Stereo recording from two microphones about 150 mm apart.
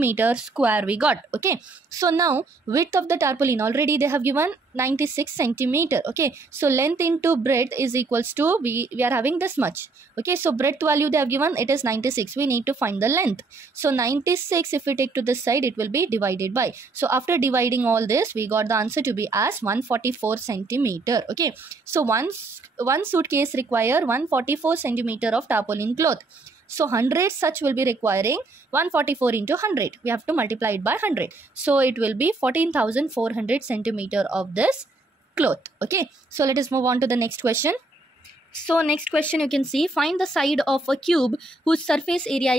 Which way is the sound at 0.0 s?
15° right (ahead or behind).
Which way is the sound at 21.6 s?
20° right (ahead or behind).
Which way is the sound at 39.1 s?
5° left (ahead or behind).